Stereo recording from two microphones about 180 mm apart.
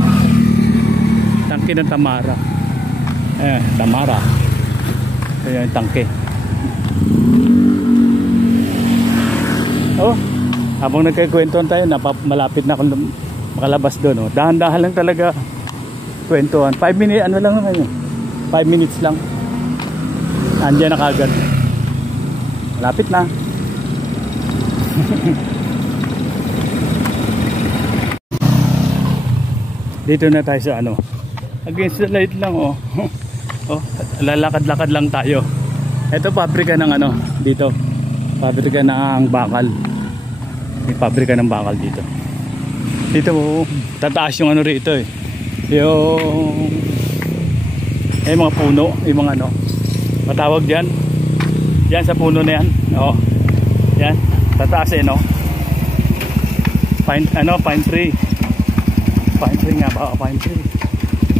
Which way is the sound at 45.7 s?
20° right (ahead or behind).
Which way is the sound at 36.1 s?
15° right (ahead or behind).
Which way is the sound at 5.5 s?
10° right (ahead or behind).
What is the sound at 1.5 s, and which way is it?
Speech, 75° right (ahead or behind).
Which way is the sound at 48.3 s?
10° right (ahead or behind).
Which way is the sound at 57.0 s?
10° right (ahead or behind).